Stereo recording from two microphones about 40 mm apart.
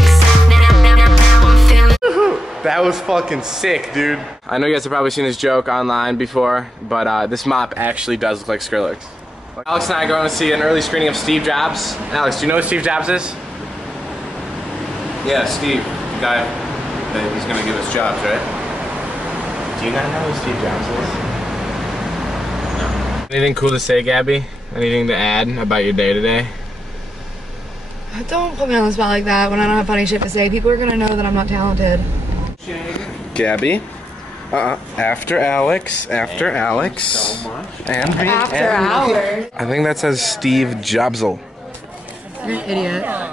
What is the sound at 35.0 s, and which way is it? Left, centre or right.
Speech, left.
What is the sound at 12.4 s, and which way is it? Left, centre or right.
Speech, right.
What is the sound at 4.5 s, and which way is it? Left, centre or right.
Speech, centre.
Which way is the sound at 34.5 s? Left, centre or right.
Left.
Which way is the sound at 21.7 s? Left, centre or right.
Centre.